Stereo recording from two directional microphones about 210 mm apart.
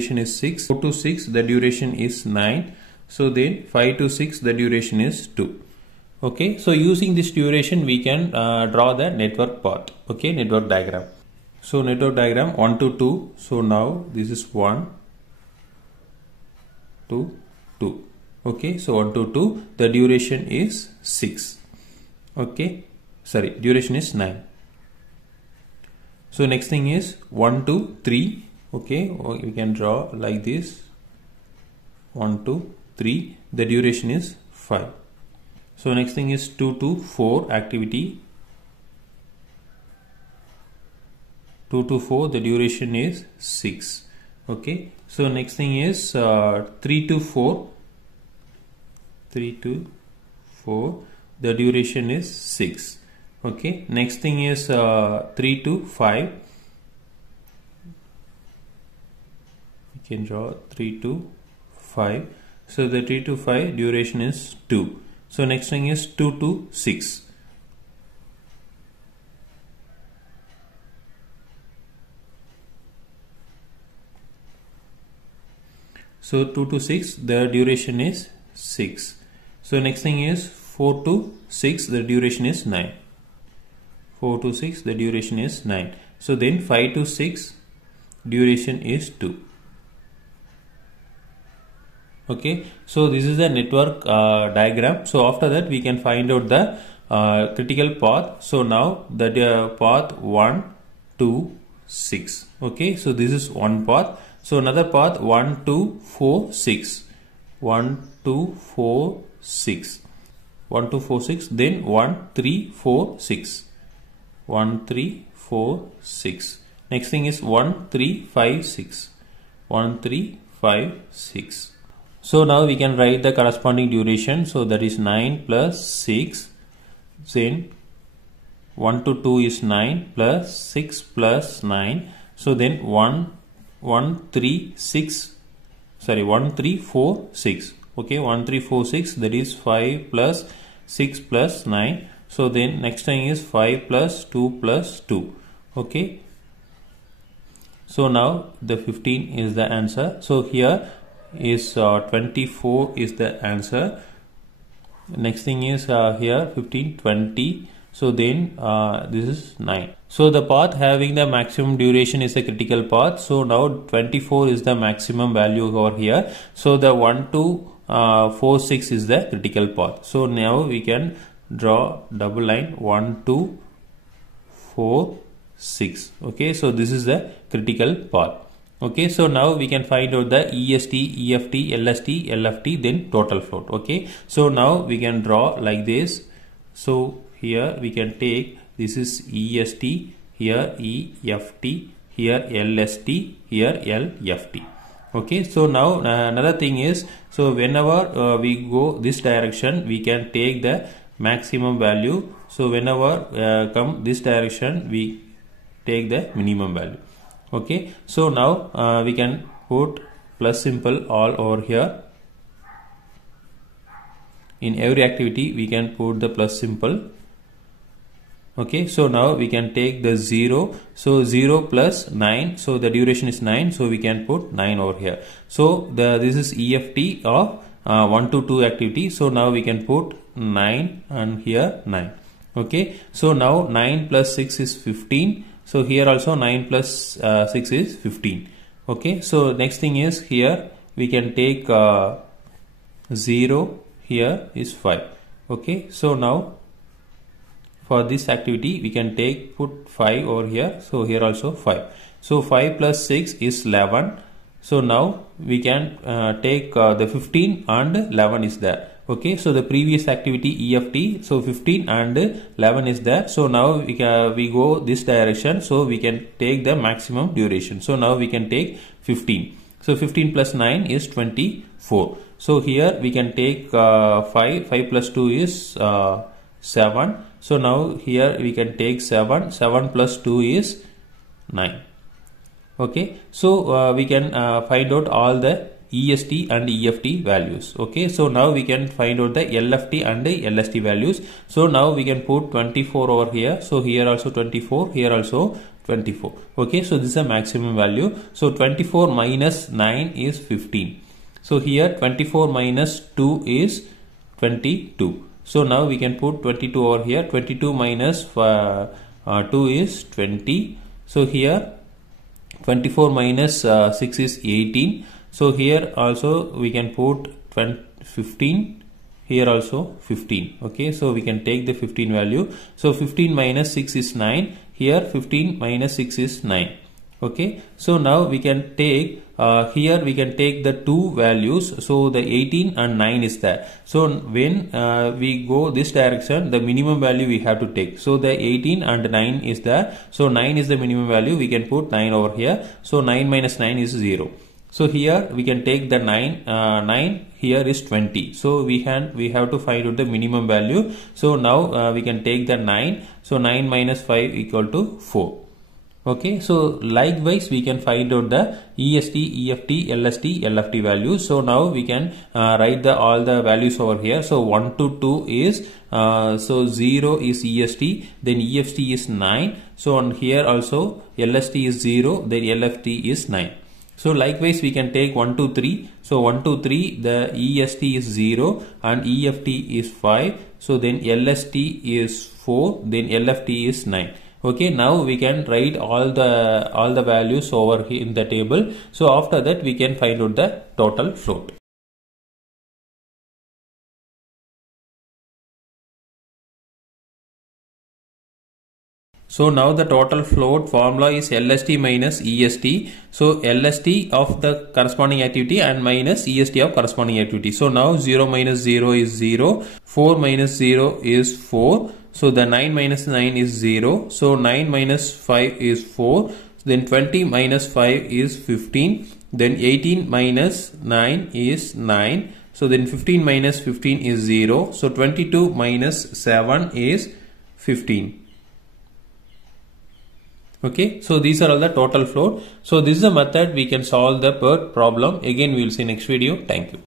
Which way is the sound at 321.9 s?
30° right (ahead or behind).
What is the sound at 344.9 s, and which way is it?
Speech, 30° right (ahead or behind).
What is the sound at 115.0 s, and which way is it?
Speech, 35° right (ahead or behind).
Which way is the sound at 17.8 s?
40° right (ahead or behind).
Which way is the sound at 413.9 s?
40° right (ahead or behind).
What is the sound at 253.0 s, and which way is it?
Speech, 30° right (ahead or behind).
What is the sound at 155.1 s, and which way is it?
Speech, 30° right (ahead or behind).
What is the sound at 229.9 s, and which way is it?
Speech, 35° right (ahead or behind).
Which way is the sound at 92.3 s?
30° right (ahead or behind).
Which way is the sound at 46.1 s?
40° right (ahead or behind).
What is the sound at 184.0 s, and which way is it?
Speech, 35° right (ahead or behind).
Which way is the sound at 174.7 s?
35° right (ahead or behind).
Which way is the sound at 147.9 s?
30° right (ahead or behind).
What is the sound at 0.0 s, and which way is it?
Speech, 40° right (ahead or behind).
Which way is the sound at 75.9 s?
45° right (ahead or behind).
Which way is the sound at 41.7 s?
40° right (ahead or behind).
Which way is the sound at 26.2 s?
35° right (ahead or behind).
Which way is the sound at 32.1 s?
35° right (ahead or behind).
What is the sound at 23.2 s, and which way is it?
Speech, 40° right (ahead or behind).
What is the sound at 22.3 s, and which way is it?
A man's voice, 40° right (ahead or behind).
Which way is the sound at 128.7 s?
30° right (ahead or behind).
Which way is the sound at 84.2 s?
40° right (ahead or behind).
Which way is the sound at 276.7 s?
30° right (ahead or behind).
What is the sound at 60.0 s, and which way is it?
Speech, 35° right (ahead or behind).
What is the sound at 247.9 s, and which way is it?
Speech, 30° right (ahead or behind).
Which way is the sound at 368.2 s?
30° right (ahead or behind).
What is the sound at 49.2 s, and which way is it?
Speech, 35° right (ahead or behind).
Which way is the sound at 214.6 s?
35° right (ahead or behind).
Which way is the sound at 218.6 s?
35° right (ahead or behind).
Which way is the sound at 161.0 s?
35° right (ahead or behind).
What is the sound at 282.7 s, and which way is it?
Speech, 30° right (ahead or behind).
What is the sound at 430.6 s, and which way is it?
Speech, 40° right (ahead or behind).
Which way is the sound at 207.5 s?
30° right (ahead or behind).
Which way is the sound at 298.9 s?
30° right (ahead or behind).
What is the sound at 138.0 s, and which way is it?
Speech, 30° right (ahead or behind).